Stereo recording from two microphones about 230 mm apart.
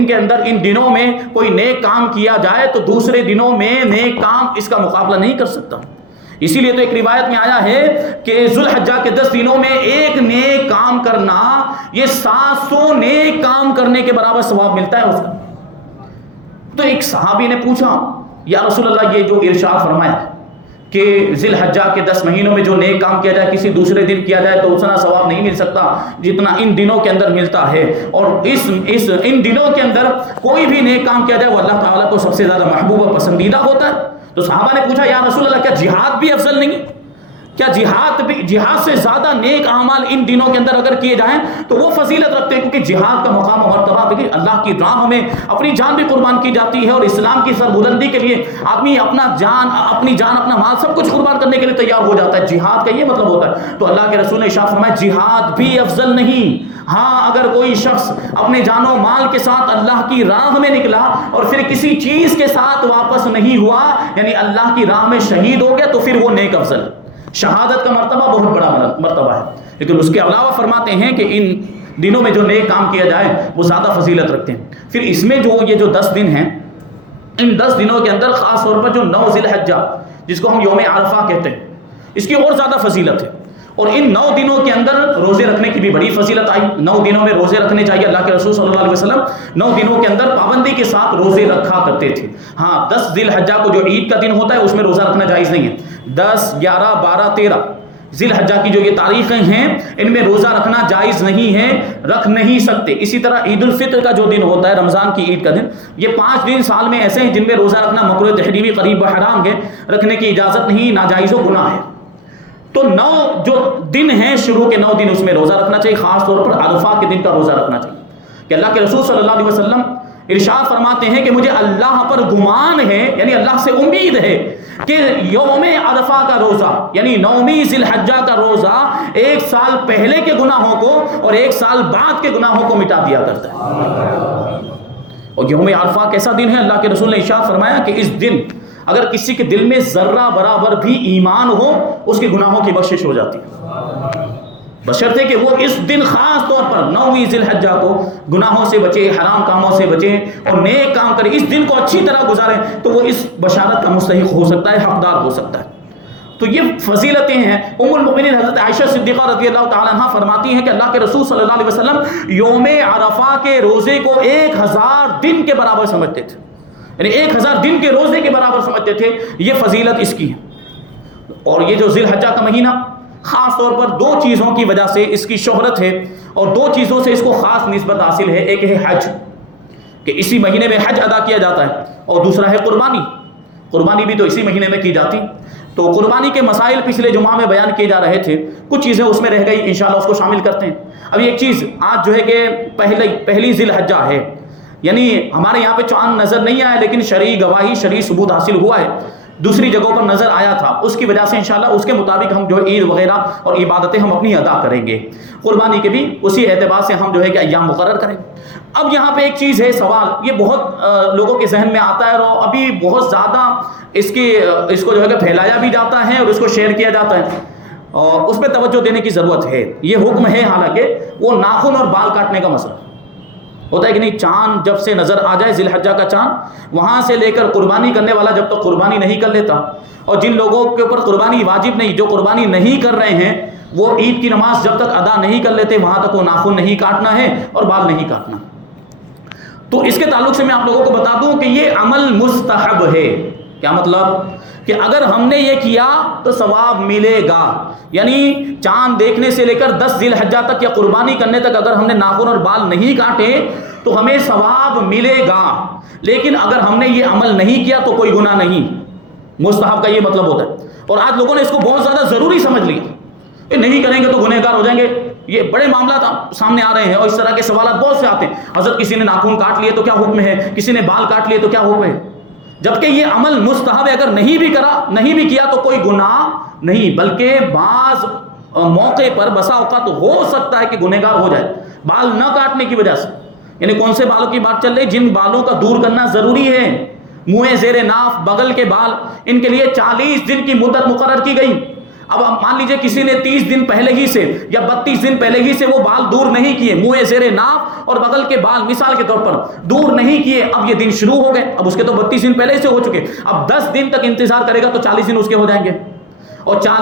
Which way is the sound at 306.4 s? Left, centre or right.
Right.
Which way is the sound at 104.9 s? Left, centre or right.
Right.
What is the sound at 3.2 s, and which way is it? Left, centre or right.
Speech, right.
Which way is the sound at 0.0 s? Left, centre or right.
Right.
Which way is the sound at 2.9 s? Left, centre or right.
Right.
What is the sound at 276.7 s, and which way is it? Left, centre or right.
A man's voice, right.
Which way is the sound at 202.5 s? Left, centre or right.
Right.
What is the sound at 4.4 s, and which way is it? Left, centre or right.
Speech, right.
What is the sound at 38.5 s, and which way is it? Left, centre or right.
Speech, right.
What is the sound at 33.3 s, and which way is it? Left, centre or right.
Speech, right.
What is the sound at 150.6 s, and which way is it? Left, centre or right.
Speech, right.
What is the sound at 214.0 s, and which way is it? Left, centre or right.
Speech, right.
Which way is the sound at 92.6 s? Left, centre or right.
Right.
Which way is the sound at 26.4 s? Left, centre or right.
Right.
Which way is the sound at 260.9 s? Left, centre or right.
Right.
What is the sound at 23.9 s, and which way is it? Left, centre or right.
Speech, right.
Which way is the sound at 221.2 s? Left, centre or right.
Right.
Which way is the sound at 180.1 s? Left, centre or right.
Right.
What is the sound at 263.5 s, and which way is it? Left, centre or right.
A man's voice, right.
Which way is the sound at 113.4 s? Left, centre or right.
Right.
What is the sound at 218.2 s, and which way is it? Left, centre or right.
A man's voice, right.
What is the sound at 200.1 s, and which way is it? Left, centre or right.
Speech, right.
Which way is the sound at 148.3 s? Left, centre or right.
Right.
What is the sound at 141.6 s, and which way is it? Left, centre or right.
A man's voice, right.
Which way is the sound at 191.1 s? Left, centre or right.
Right.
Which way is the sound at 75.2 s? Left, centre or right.
Right.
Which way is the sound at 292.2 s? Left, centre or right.
Right.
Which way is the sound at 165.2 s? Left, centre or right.
Right.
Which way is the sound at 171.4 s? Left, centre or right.
Right.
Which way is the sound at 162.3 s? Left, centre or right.
Right.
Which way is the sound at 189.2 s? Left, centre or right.
Right.